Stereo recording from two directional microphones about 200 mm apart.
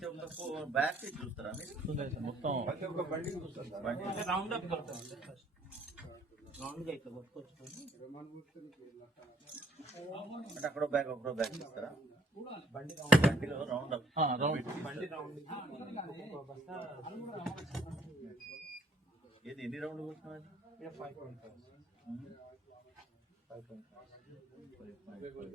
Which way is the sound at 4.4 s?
Centre (ahead or behind).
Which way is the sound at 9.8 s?
30° left (ahead or behind).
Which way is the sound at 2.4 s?
40° right (ahead or behind).